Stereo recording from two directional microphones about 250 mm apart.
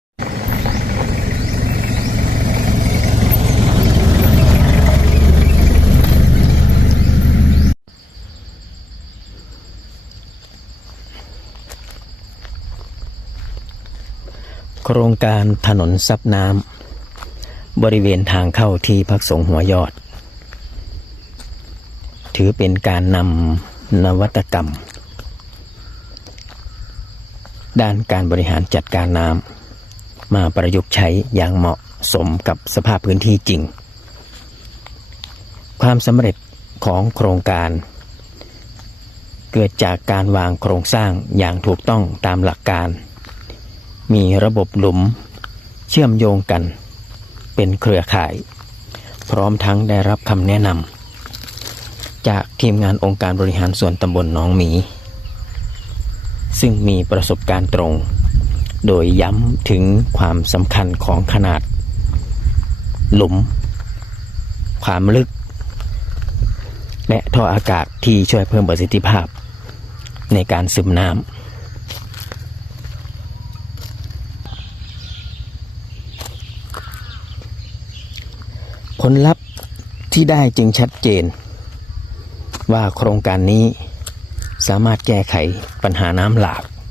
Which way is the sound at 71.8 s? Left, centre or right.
Centre.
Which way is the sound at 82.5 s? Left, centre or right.
Centre.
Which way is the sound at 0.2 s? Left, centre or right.
Right.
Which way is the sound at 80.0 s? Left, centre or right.
Centre.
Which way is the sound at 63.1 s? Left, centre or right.
Centre.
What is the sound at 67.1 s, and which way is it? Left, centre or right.
Speech, centre.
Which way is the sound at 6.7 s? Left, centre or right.
Left.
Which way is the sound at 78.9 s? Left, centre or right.
Centre.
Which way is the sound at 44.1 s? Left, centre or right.
Centre.